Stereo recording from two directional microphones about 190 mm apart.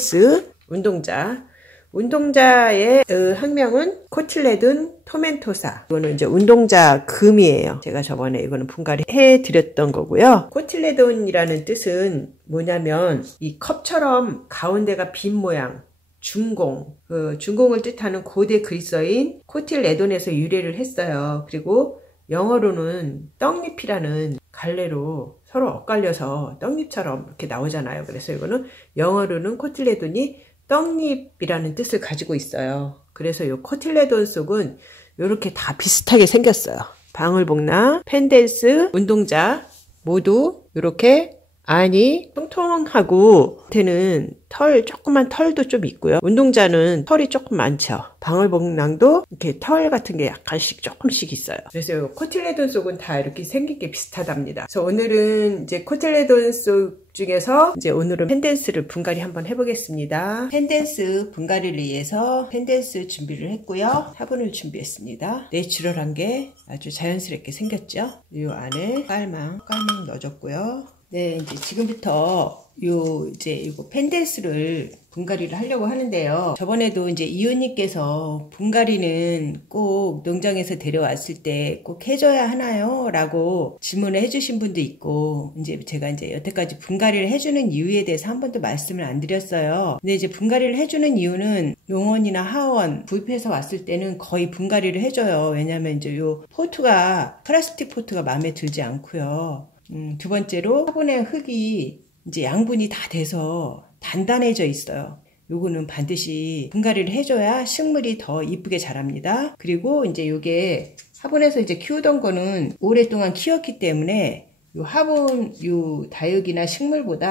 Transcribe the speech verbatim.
운동자. 운동자의 학명은 코틸레든 토멘토사. 이거는 이제 운동자 금이에요. 제가 저번에 이거는 분갈이 해드렸던 거고요. 코틸레돈이라는 뜻은 뭐냐면 이 컵처럼 가운데가 빈 모양, 중공, 그 중공을 뜻하는 고대 그리스어인 코틸레돈에서 유래를 했어요. 그리고 영어로는 떡잎이라는 갈래로 서로 엇갈려서 떡잎처럼 이렇게 나오잖아요. 그래서 이거는 영어로는 코틸레돈이 떡잎이라는 뜻을 가지고 있어요. 그래서 이 코틸레돈 속은 이렇게 다 비슷하게 생겼어요. 방울복나, 펜댄스, 운동자 모두 이렇게 안이 통통하고 겉에는 털, 조그만 털도 좀 있고요. 운동자는 털이 조금 많죠. 방울복랑도 이렇게 털 같은 게 약간씩 조금씩 있어요. 그래서 이 코틸레돈 속은 다 이렇게 생긴 게 비슷하답니다. 그래서 오늘은 이제 코틸레돈 속 중에서 이제 오늘은 펜댄스를 분갈이 한번 해보겠습니다. 펜댄스 분갈이를 위해서 펜댄스 준비를 했고요. 화분을 준비했습니다. 내추럴한 게 아주 자연스럽게 생겼죠. 이 안에 깔망, 깔망 넣어줬고요. 네, 이제 지금부터 요 이제 이거 펜댄스를 분갈이를 하려고 하는데요. 저번에도 이제 이웃님께서 분갈이는 꼭 농장에서 데려왔을 때 꼭 해줘야 하나요? 라고 질문을 해주신 분도 있고, 이제 제가 이제 여태까지 분갈이를 해주는 이유에 대해서 한 번도 말씀을 안 드렸어요. 근데 이제 분갈이를 해주는 이유는 농원이나 하원 구입해서 왔을 때는 거의 분갈이를 해줘요. 왜냐면 이제 요 포트가 플라스틱 포트가 마음에 들지 않고요. 음, 두 번째로 화분의 흙이 이제 양분이 다 돼서 단단해져 있어요. 요거는 반드시 분갈이를 해줘야 식물이 더 이쁘게 자랍니다. 그리고 이제 요게 화분에서 이제 키우던 거는 오랫동안 키웠기 때문에 요 화분, 요 다육이나 식물보다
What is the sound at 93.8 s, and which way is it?
Speech, 45° left (ahead or behind).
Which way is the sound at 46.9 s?
5° left (ahead or behind).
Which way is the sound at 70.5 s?
50° left (ahead or behind).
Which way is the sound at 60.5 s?
45° left (ahead or behind).